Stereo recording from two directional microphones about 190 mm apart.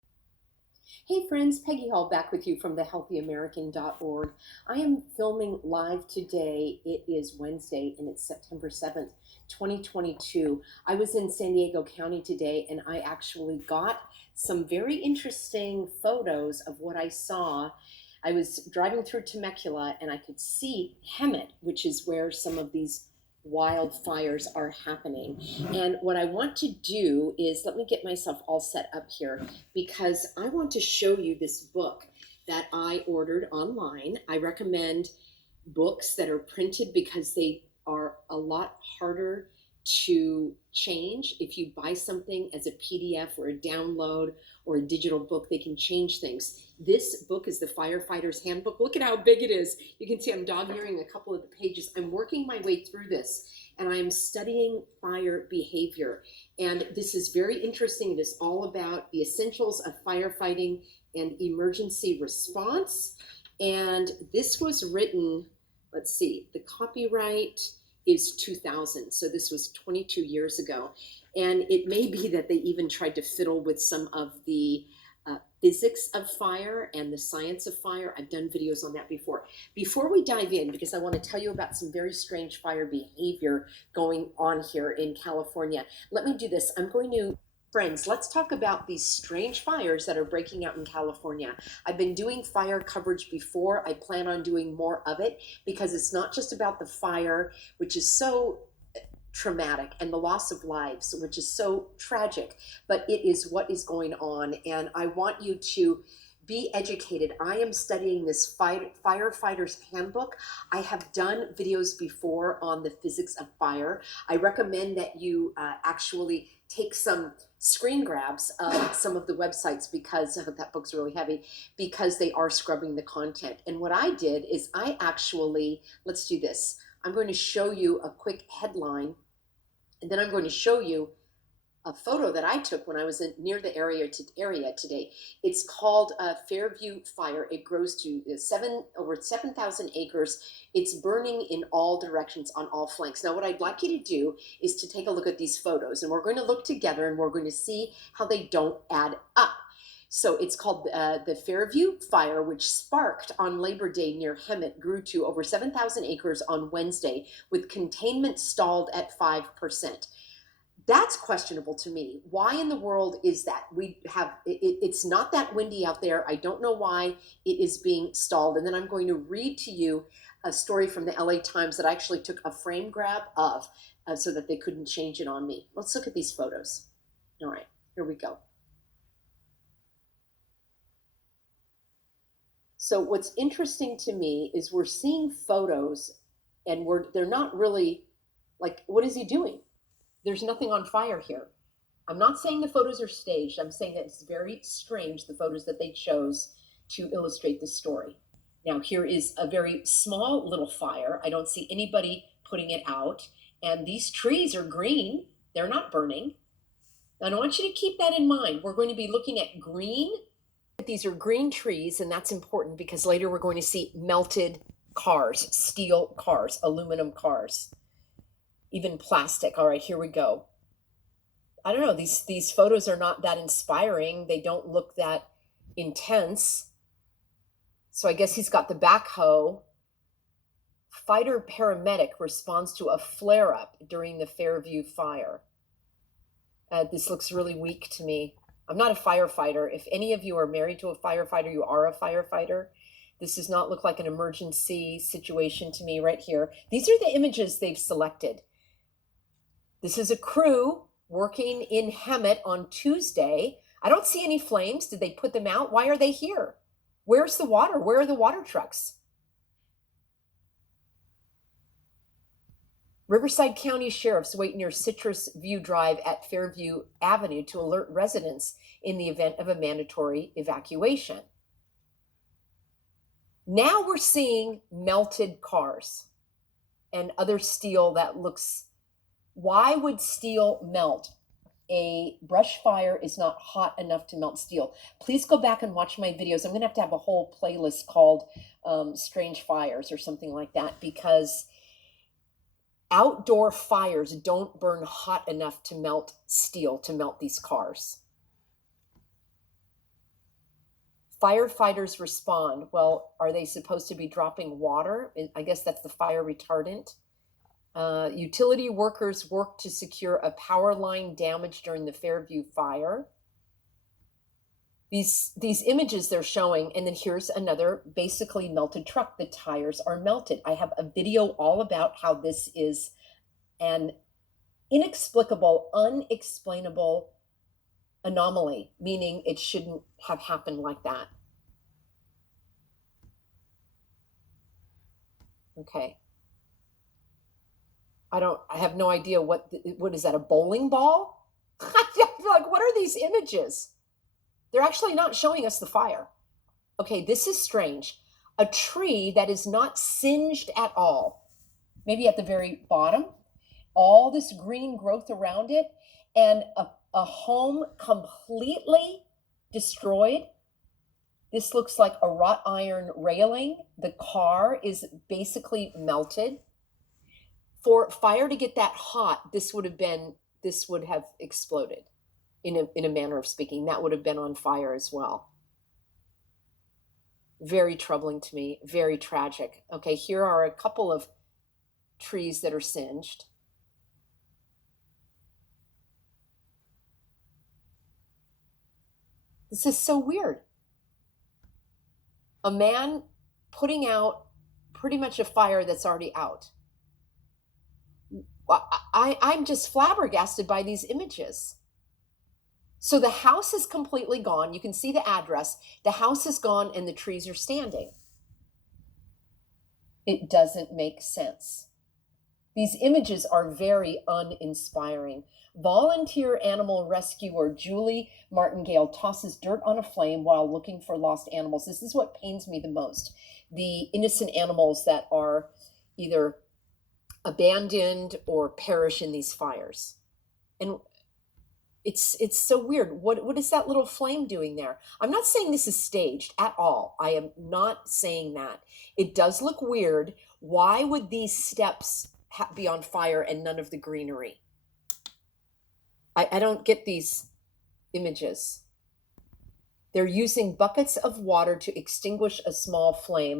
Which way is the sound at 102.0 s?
40° right (ahead or behind).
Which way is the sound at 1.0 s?
40° right (ahead or behind).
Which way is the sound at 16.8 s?
50° right (ahead or behind).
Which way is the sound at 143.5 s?
40° right (ahead or behind).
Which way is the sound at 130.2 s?
40° right (ahead or behind).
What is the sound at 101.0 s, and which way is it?
Speech, 20° right (ahead or behind).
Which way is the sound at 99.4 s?
40° right (ahead or behind).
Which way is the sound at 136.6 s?
30° right (ahead or behind).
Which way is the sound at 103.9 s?
40° right (ahead or behind).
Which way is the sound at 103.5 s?
20° right (ahead or behind).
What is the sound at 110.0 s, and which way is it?
Speech, 25° right (ahead or behind).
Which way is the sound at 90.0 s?
35° right (ahead or behind).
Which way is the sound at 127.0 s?
40° right (ahead or behind).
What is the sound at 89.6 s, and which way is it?
Speech, 20° right (ahead or behind).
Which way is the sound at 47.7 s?
55° right (ahead or behind).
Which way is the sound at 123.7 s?
45° right (ahead or behind).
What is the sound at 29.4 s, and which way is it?
Speech, 60° right (ahead or behind).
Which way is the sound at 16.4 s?
25° right (ahead or behind).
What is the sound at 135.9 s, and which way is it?
Speech, 40° right (ahead or behind).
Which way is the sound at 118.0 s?
35° right (ahead or behind).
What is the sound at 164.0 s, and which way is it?
Speech, 40° right (ahead or behind).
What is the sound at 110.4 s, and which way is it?
Speech, 40° right (ahead or behind).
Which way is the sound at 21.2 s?
35° right (ahead or behind).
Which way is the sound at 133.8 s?
20° right (ahead or behind).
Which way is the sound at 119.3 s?
40° right (ahead or behind).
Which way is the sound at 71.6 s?
50° right (ahead or behind).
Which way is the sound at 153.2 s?
40° right (ahead or behind).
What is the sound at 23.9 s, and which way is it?
Speech, 55° right (ahead or behind).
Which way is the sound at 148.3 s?
40° right (ahead or behind).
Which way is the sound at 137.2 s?
40° right (ahead or behind).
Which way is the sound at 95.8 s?
40° right (ahead or behind).